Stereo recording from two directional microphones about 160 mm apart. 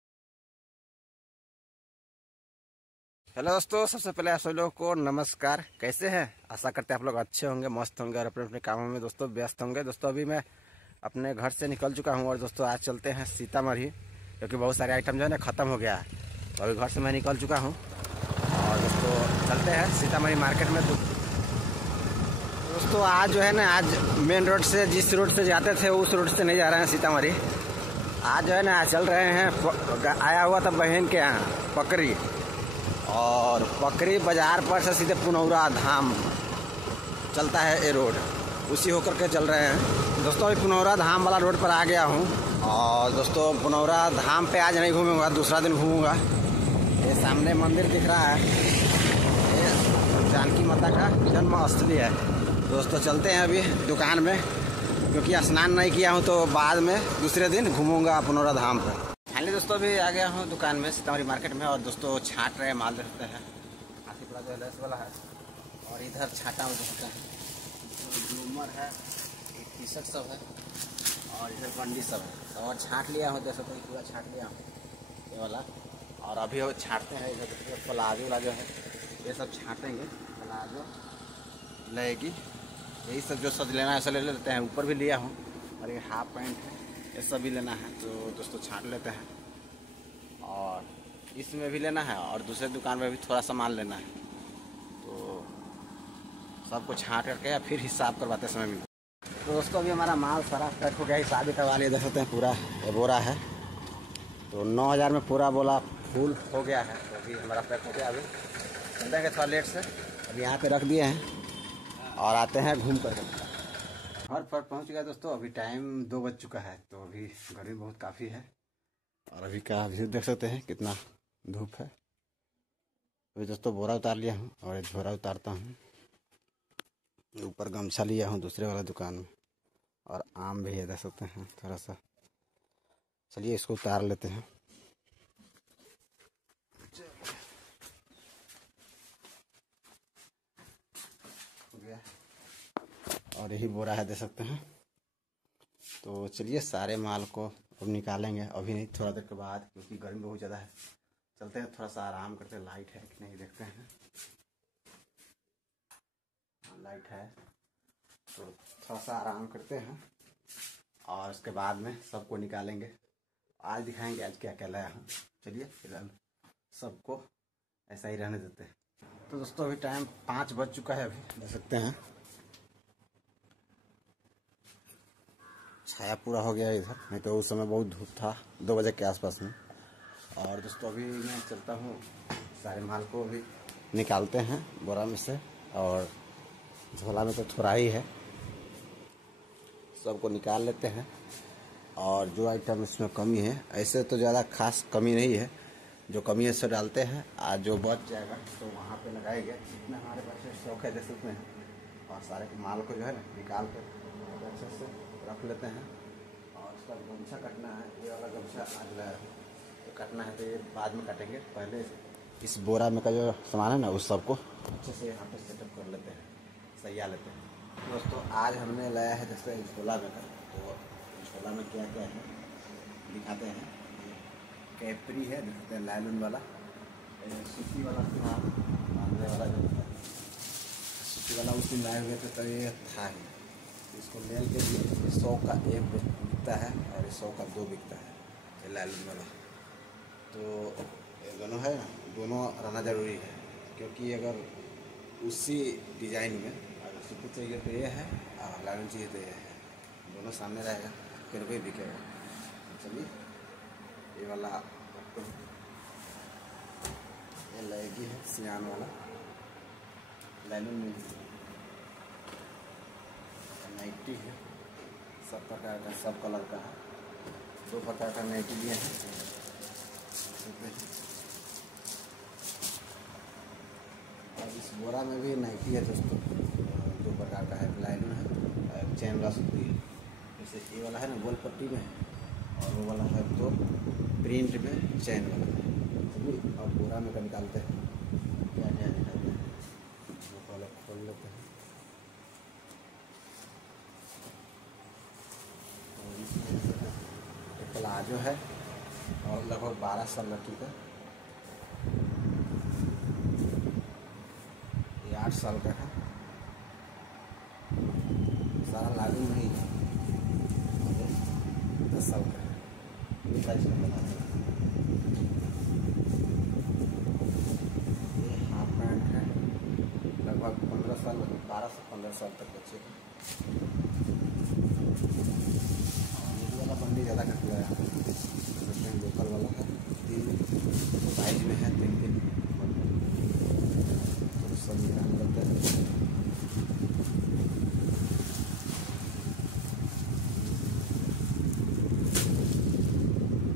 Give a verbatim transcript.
Hello दोस्तों, सबसे पहले आप सभी लोगों को नमस्कार। कैसे हैं? आशा करते हैं आप लोग अच्छे होंगे, मस्त होंगे और अपने अपने कामों में दोस्तों व्यस्त होंगे। दोस्तों अभी मैं अपने घर से निकल चुका हूं और दोस्तों आज चलते हैं सीतामढ़ी, क्योंकि बहुत सारे आइटम जो है ना ख़त्म हो गया है। तो अभी घर से मैं निकल चुका हूं और दोस्तों चलते हैं सीतामढ़ी मार्केट में। दोस्तों आज जो है ना, आज मेन रोड से, जिस रोड से जाते थे उस रोड से नहीं जा रहे हैं सीतामढ़ी। आज जो है ना चल रहे हैं, आया हुआ था बहन के यहाँ पकरी, और पकरी बाजार पर से सीधे पुनौरा धाम चलता है ये रोड, उसी होकर के चल रहे हैं। दोस्तों अभी पुनौरा धाम वाला रोड पर आ गया हूँ और दोस्तों पुनौरा धाम पे आज नहीं घूमूंगा, दूसरा दिन घूमूंगा। ये सामने मंदिर दिख रहा है, ये जानकी माता का जन्म स्थली है। दोस्तों चलते हैं अभी दुकान में, क्योंकि स्नान नहीं किया हूँ तो बाद में दूसरे दिन घूमूंगा पुनौरा धाम पर। फाइनली दोस्तों अभी आ गया हूँ दुकान में सीतामढ़ी मार्केट में, और दोस्तों छाट रहे माल देखते हैं। काफ़ी बड़ा जो लेस वाला है, और इधर छाटा हो सकता है, ग्लूमर है, एक टी शर्ट सब है, और इधर बंडी सब है। तो और छाट लिया हूँ, देख सकते हैं पूरा छाट लिया हूँ ये वाला। और अभी छाटते हैं इधर प्लाजो वाला जो है, ये सब छाटेंगे। प्लाजो लेगी, यही सब जो सज लेना है ऐसा ले लेते हैं। ऊपर भी लिया हूँ, और ये हाफ पैंट है, ये सब भी लेना है, तो दोस्तों छाट लेते हैं। और इसमें भी लेना है, और दूसरे दुकान में भी थोड़ा सामान लेना है, तो सबको छाट करके फिर हिसाब करवाते समय में। तो दोस्तों अभी हमारा माल सारा पैक हो गया, हिसाब भी करवा लिया, देख सकते हैं पूरा बोरा है। तो नौ हज़ार में पूरा बोला फुल हो गया है। तो अभी हमारा पैक हो गया। अभी चलते हैं थोड़ा लेट से, अभी यहाँ पे रख दिए हैं और आते हैं घूम करके। घर पर पहुंच गया दोस्तों, अभी टाइम दो बज चुका है। तो अभी गर्मी बहुत काफ़ी है, और अभी का अभी देख सकते हैं कितना धूप है। अभी दोस्तों बोरा उतार लिया हूँ, और एक बोरा उतारता हूँ। ऊपर गमछा लिया हूँ दूसरे वाला दुकान में, और आम भी है देख सकते हैं थोड़ा सा। चलिए इसको उतार लेते हैं। हो गया, और यही बोरा है देख सकते हैं। तो चलिए सारे माल को अब निकालेंगे, अभी नहीं, थोड़ा देर के बाद, क्योंकि गर्मी बहुत ज़्यादा है। चलते हैं थोड़ा सा आराम करते हैं, लाइट है कि नहीं देखते हैं। लाइट है तो थोड़ा सा आराम करते हैं, और उसके बाद में सबको निकालेंगे। आज दिखाएंगे आज क्या क्या लाया हूँ। चलिए फिलहाल सबको ऐसा ही रहने देते हैं। तो दोस्तों अभी टाइम पाँच बज चुका है, अभी देख सकते हैं। छाया पूरा हो गया इधर, नहीं तो उस समय बहुत धूप था, दो बजे के आसपास में। और दोस्तों अभी मैं चलता हूँ, सारे माल को भी निकालते हैं बोरा में से, और झोला में तो थोड़ा ही है, सबको निकाल लेते हैं। और जो आइटम इसमें कमी है, ऐसे तो ज़्यादा खास कमी नहीं है, जो कमी है सो डालते हैं, आज जो बच जाएगा तो वहाँ पे लगाएंगे। जितना हमारे पास स्टॉक है जैसे उसमें, और सारे माल को जो है ना निकाल कर अच्छे से रख लेते हैं। और इसका गमछा कटना है, ये वाला गमछा आज तो कटना है, तो ये बाद में काटेंगे। पहले इस बोरा में का जो सामान है ना उस सबको अच्छे से यहाँ पे सेटअप कर लेते हैं, सैया लेते हैं। दोस्तों आज हमने लाया है जैसे झोला में का, तो झोला में क्या क्या है दिखाते हैं। कैपरी है, देख सकते हैं लाइलन वाला, सूती वाला सामान बांधने वाला जो होता है, सूती वाला उस दिन लाए हुए थे, तो ये था ही। इसको मेल के लिए सौ का एक बिकता है और सौ का दो बिकता है, ये लाइलन वाला। तो ये दोनों है ना, दोनों रहना ज़रूरी है, क्योंकि अगर उसी डिज़ाइन में अगर सूती चाहिए तो ये है, और लाइलन चाहिए तो ये है, दोनों सामने रहेगा फिर कोई बिकेगा। चलिए ये वाला ये लगेगी है सियान वाला लाइनिंग में, नाइटी है, सब प्रकार का, सब कलर का है, दो प्रकार का नाइटी लिए हैं। और इस बोरा में भी नाइटी है दोस्तों, दो प्रकार का है, लाइनिंग है और चैन वाला सूती है। जैसे ये वाला है ना गोल पट्टी में, और वो वाला है तो प्रिंट में चैन वाला है। चलिए अब बोरा में का निकालते हैं, क्या क्या निकालते हैं, वो पहले खोल लेते हैं। और इसमें प्लाजो है, और लगभग बारह साल लड़की का, ये आठ साल का है, सारा लागू नहीं है, दस साल का है, ये हाफ पैंट है, लगभग पंद्रह साल बारह से पंद्रह साल तक बच्चे का। और ये वाला बंडी ज़्यादा कट गया है, लोकल वाला है, तीन साइज में है, तीन तीन तो सब निकाल करते हैं।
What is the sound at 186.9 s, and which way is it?
Speech, 20° left (ahead or behind).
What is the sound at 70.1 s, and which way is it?
Speech, 25° right (ahead or behind).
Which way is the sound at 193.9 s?
20° right (ahead or behind).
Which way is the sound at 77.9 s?
25° right (ahead or behind).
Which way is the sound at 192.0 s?
10° left (ahead or behind).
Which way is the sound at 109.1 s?
5° right (ahead or behind).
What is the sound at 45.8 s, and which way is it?
Vehicle, centre (ahead or behind).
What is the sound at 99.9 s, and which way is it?
Speech, 5° right (ahead or behind).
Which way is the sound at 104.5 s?
5° left (ahead or behind).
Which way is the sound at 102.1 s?
Centre (ahead or behind).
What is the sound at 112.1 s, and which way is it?
Speech, 10° left (ahead or behind).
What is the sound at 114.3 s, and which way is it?
Speech, 10° right (ahead or behind).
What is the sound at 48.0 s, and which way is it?
Speech, 20° left (ahead or behind).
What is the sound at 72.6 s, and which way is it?
Speech, 25° right (ahead or behind).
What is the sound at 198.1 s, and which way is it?
Speech, 15° right (ahead or behind).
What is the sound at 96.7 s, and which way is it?
Speech, 5° left (ahead or behind).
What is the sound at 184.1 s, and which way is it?
Speech, 10° left (ahead or behind).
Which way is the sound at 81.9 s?
Centre (ahead or behind).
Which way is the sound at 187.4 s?
10° left (ahead or behind).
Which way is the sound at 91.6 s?
Centre (ahead or behind).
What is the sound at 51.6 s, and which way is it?
Speech, 5° right (ahead or behind).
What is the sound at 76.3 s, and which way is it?
A man's voice, centre (ahead or behind).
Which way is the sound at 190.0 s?
5° left (ahead or behind).